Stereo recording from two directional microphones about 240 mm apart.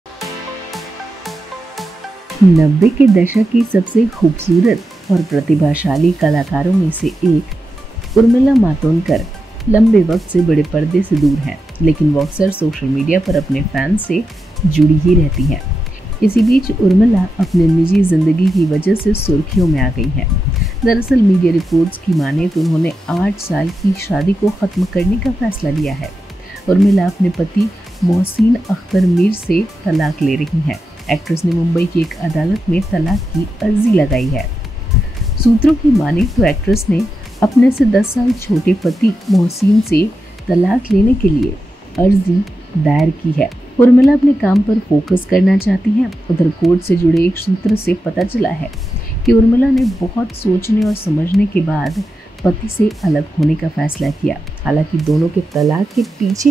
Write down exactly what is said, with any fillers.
नब्बे के दशक की सबसे खूबसूरत और प्रतिभाशाली कलाकारों में से एक उर्मिला मातोंडकर लंबे वक्त से बड़े पर्दे से दूर हैं, लेकिन वो अक्सर सोशल मीडिया पर अपने फैंस से जुड़ी ही रहती हैं। इसी बीच उर्मिला अपने निजी जिंदगी की वजह से सुर्खियों में आ गई हैं। दरअसल मीडिया रिपोर्ट्स की माने तो उन्होंने आठ साल की शादी को खत्म करने का फैसला लिया है। उर्मिला अपने पति मोहसिन अख्तर मीर से तलाक ले रही हैं। एक्ट्रेस ने मुंबई की एक अदालत में तलाक की अर्जी लगाई है। सूत्रों की माने तो एक्ट्रेस ने अपने से दस साल छोटे पति मोहसिन से तलाक लेने के लिए अर्जी दायर की है। उर्मिला अपने काम पर फोकस करना चाहती हैं। उधर कोर्ट से जुड़े एक सूत्र से पता चला है कि उर्मिला ने बहुत सोचने और समझने के बाद पति से अलग होने का फैसला किया। हालांकि दोनों के तलाक के पीछे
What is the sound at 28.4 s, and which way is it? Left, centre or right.
Speech, centre.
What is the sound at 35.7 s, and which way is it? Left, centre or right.
Speech, centre.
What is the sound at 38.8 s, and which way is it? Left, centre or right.
Speech, centre.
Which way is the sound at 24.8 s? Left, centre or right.
Centre.